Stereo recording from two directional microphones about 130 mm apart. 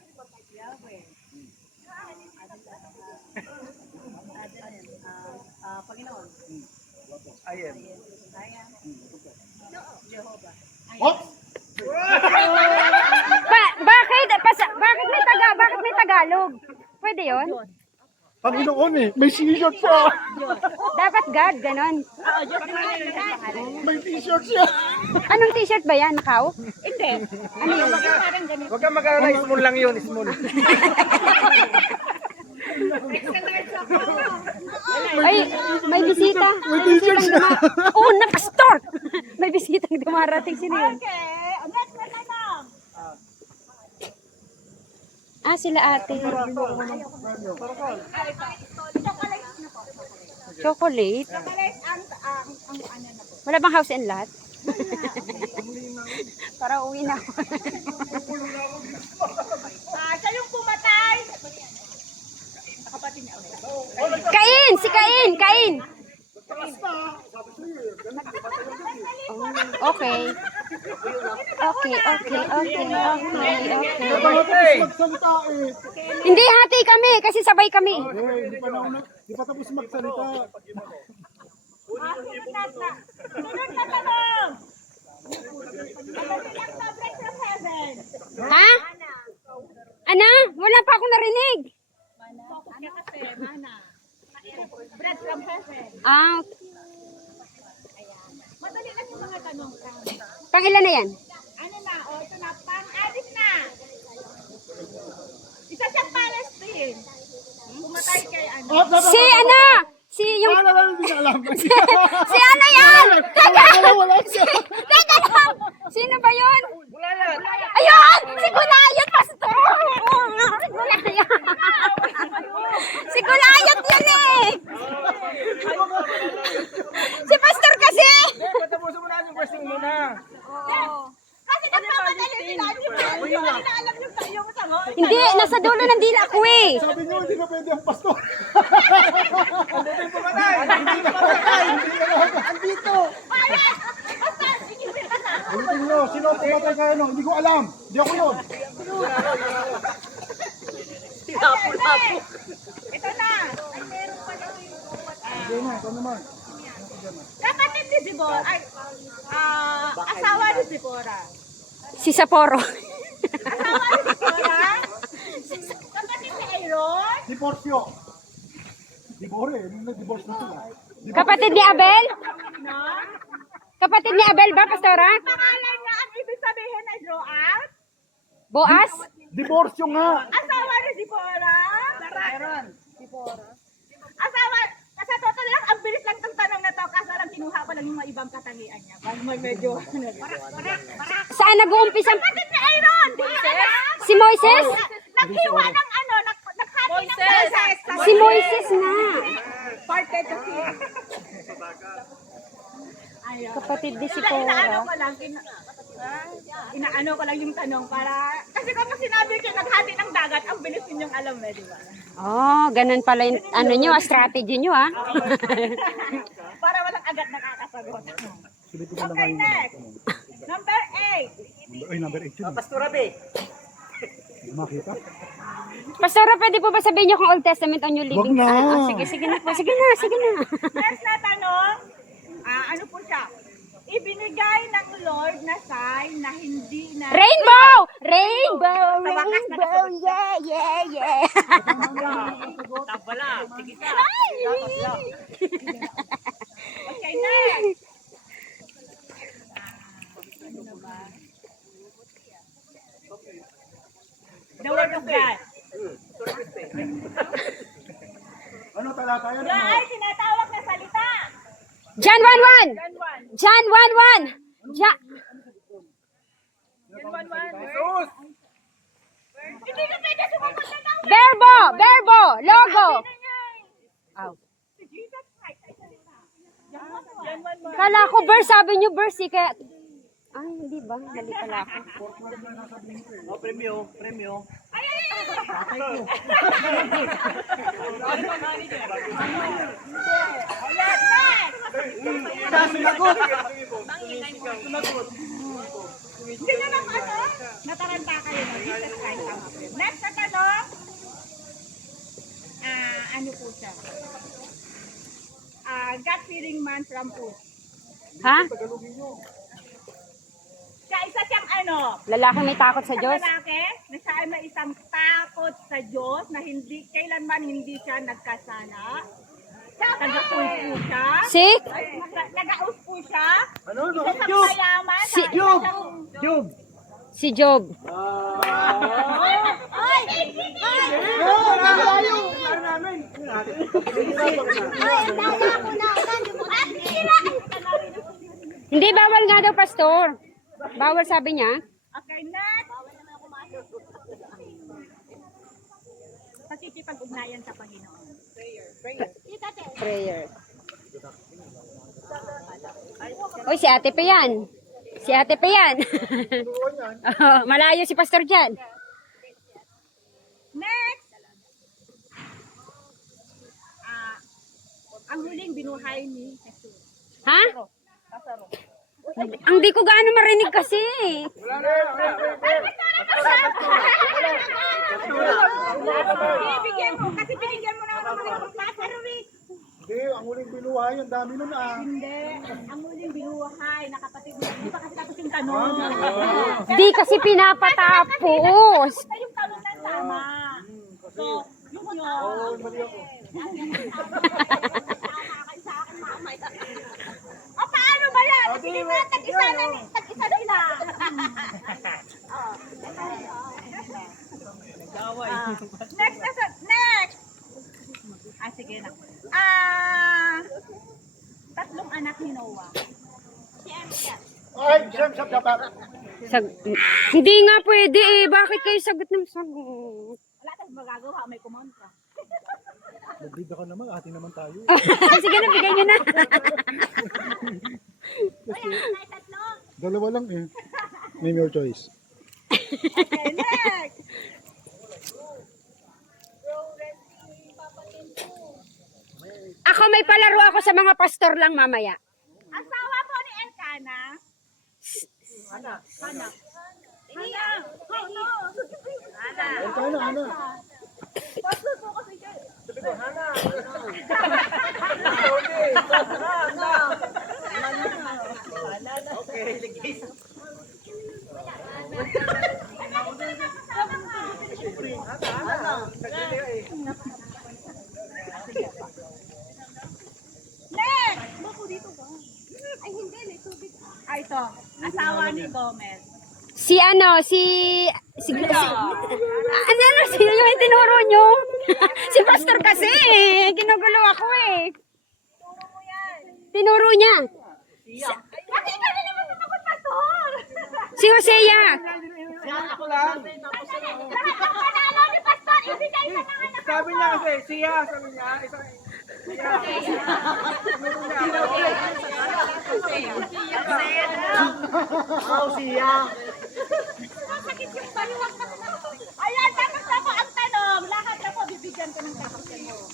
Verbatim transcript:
Yahweh. Adel, ah, Panginoon. I am. I am. Jehovah. Oops! Ba bakit? Pasa bakit may taga bakit may Tagalog? Pwede 'yon? Panginoon eh, may t-shirt siya. Dapat God, ganon. May t-shirt siya. Anong t-shirt ba yan? Macau? Hindi. Ano yun? Huwag kang mag-alala, small lang yun, small. Ay, may bisita. May t-shirt siya. Oh, naka-store. May bisitang dumarating. Sino yun? Ah, sila ate. Chocolate? Wala bang house and lot? Para uwi na ako. Ah, siya yung pumatay. Kain! Si Kain! Kain! Okay. Okay, okay, okay, okay, okay. Hindi, hati kami kasi sabay kami. Hindi pa na di pa tapos magsalita. Ha? Ana? Wala pa akong narinig. Bread from heaven. Ah. Madali lang yung mga tanong. Pang ilan na yan? Ano na? O, ito na. Pang-adik na. Isa siyang Palestine. Pumatay kay ano. Si ano? Si yung... Ano na hindi alam. Si ano yan? Teka! Teka lang! Sino ba yun? Gulayat. Ayun! Si Gulayat, pastor! Si Gulayat. Si Gulayat yan eh! Si pastor kasi! Eh, patapusin mo na yung question muna. Oo. Kasi nagpapadali nila, hindi mo alam yung tango. Hindi, nasa dulo ng dila ko eh. Sabi niyo, hindi na pwede ang pastor. Andito yung pumatay. Andito yung pumatay. Andito. Pastor, sinipin ka na. Ulitin nyo, sino ang pumatay kayo no? Hindi ko alam. Hindi ako yun. Lapo-lapo. Ito na. Ay, meron pa daw yung pumatay. Hindi na, ito naman. Kapatid ni Zibor, ay, uh, asawa ni Zipora. Si Sapporo. Asawa ni Zipora? Kapatid ni Aaron? Si Porcio. Zibor eh, nag-divorce na sila. Kapatid ni Abel? No? Kapatid ni Abel ba, Pastora? Ang pangalan nga, ang ibig sabihin ay Joas? Boas? Divorcio nga. Asawa ni Zipora? Aaron. Zipora. Asawa, kasi totoo lang, ang bilis lang itong tanong na to, kaso lang kinuha ko lang yung mga ibang katangian niya. Parang may medyo, saan nag-uumpisa? Kapatid ni Aaron! Si Moises? Naghiwa ng ano, naghati ng Moises. Si Moises nga. Parted kasi. Kapatid ni Zipora. Inaano ko lang, inaano ko lang yung tanong para, kasi kapag sinabi ko naghati ng dagat, ang bilis ninyong alam eh, di ba? Oh, ganun pala yung ano nyo, strategy nyo ah. Para walang agad nakakasagot. Okay, next. Number eight. Ay, number eight yun. Pastora B. Makita? Pastora, pwede po ba sabihin nyo kung Old Testament o New Living? Wag na. Ah, oh, sige, sige na po. Sige na, sige na. Next na tanong. Ah, ano po siya? Ibinigay ng Lord na sign na hindi na... Rainbow! Rainbow! Rainbow! Yeah, yeah, yeah! Tabala! Sige ka! Okay, next! Ano na ba? The word of God. Ano talata yan? Yan ay tinatawag na salita. John one one. John one one. John nine one one. Jesus! Hindi ka pwede sumagot na tao. Verbo! Verbo! Logo! Aw. Kala ko verse, sabi niyo verse eh, kaya... Ay, hindi ba? Mali pala ako. Oh, premyo, premyo. Ay, ay, ay! Tatay ko. Siya, sumagot. Sumagot. Sino lang ano? Nataranta kayo na Jesus Christ ang apel. Next na tanong. Ah, ano po siya? Ah, God-fearing man from who? Ha? Siya isa siyang ano? Lalaki may takot sa Diyos? Lalaki na siya ay may isang takot sa Diyos na hindi, kailanman hindi siya nagkasala. Nag-aus po siya. Si? Nag-aus po siya. Ano? Isa siyang mayaman. Si Job. Job. Si Job. Ay! Ay! Ay! Oo, nalayo. Ay, namin. Ay, dala ko na. Hindi, bawal nga daw, pastor. Bawal sabi niya. Okay, next. Bawal naman ako masok. Pakikipag-ugnayan sa Panginoon. Prayer. Prayer. Prayer. Uy, si ate pa yan. Si ate pa yan. Oh, malayo si pastor dyan. Next. Uh, ang huling binuhay ni Jesus. Ha? Lazaro. Ang di ko gaano marinig kasi. Wala na. Bibigyan mo kasi binigyan mo na ako ng Lazaro. Hindi, ang huling binuhay, ang dami nun ah. Hindi, ang huling binuhay, nakapatid mo. Hindi pa kasi tapos yung tanong. Di kasi pinapatapos. Kasi yung tanong na tama. So, yung yun. Oo, mali ako. O, paano ba yan? Sige mo na, tag-isa na ni. Tag-isa nila. Next, next. Ah, sige na. Ah, tatlong anak ni Noah. Ay, siyam, siyam, dapat. Hindi nga pwede eh. Bakit kayo sagot ng sagot? Wala tayong magagawa. May command ka. Magbida ka naman. Ating naman tayo. Sige na, bigay nyo na. Dalawa lang eh. Name your choice. Okay, next. Ako may palaro ako sa mga pastor lang mamaya. Asawa po ni Elkana. Ana. Ana. Ana. Ano? Ana. Elkana, Ana. Pastor po kasi siya. Sabi ko, Ana. Ana. Ana. Okay, ligis. Ana. Ana. Next! Bako dito ba? Ay, hindi. May tubig. Ah, ito. Asawa ni Gomez. Si ano? Si... Si... si ano na? Sino yung tinuro nyo? Si pastor kasi eh. Ginugulo ako eh. Tinuro mo yan. Tinuro niya. Siya. Bakit ka na naman sumagot, pastor? Si Hosea. Siya ako lang. Lahat ang panalo ni pastor. Ibigay sa mga anak. Sabi niya kasi, siya. Sabi niya. Isang... Oh, siya. Sakit yung baliwag na. Ayan, tapos na po ang tanong. Lahat na po bibigyan ko ng kapitan mo.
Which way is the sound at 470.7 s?
15° left (ahead or behind).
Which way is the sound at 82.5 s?
20° left (ahead or behind).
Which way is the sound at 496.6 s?
10° left (ahead or behind).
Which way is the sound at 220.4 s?
35° left (ahead or behind).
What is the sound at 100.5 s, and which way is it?
Speech, 90° left.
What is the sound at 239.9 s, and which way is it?
Speech, 15° right (ahead or behind).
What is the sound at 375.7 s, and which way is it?
Chatter, 10° right (ahead or behind).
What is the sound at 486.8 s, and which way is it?
A woman's voice, 60° left (ahead or behind).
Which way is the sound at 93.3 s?
40° left (ahead or behind).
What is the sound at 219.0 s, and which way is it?
Speech, 25° left (ahead or behind).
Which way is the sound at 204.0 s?
20° left (ahead or behind).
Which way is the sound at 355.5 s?
85° left.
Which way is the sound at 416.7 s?
10° left (ahead or behind).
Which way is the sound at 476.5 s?
30° left (ahead or behind).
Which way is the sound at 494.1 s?
25° left (ahead or behind).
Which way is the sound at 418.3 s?
90° left.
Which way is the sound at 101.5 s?
50° left (ahead or behind).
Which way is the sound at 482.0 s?
70° left (ahead or behind).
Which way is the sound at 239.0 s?
5° left (ahead or behind).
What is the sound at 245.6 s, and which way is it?
Speech, 15° right (ahead or behind).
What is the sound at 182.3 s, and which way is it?
Snake, 20° left (ahead or behind).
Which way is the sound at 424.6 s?
45° left (ahead or behind).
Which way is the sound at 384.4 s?
25° left (ahead or behind).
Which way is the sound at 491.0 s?
65° left (ahead or behind).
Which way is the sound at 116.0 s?
30° right (ahead or behind).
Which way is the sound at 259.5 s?
30° left (ahead or behind).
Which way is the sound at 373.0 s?
25° left (ahead or behind).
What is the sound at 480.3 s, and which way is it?
A woman's voice, 40° left (ahead or behind).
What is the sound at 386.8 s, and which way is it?
Speech, 15° left (ahead or behind).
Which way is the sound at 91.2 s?
20° left (ahead or behind).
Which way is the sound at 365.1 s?
10° left (ahead or behind).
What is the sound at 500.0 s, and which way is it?
Speech, 15° left (ahead or behind).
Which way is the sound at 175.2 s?
25° left (ahead or behind).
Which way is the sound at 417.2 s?
55° left (ahead or behind).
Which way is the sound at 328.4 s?
25° left (ahead or behind).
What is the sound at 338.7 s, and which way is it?
A woman's voice, 40° left (ahead or behind).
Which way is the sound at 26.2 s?
40° left (ahead or behind).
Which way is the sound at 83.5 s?
35° left (ahead or behind).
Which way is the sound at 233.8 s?
30° left (ahead or behind).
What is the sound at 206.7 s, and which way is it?
Speech, 30° left (ahead or behind).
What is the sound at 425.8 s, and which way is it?
Speech, 90° left.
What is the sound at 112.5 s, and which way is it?
A child's voice, 5° left (ahead or behind).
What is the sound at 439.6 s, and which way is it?
A woman's voice, 80° left.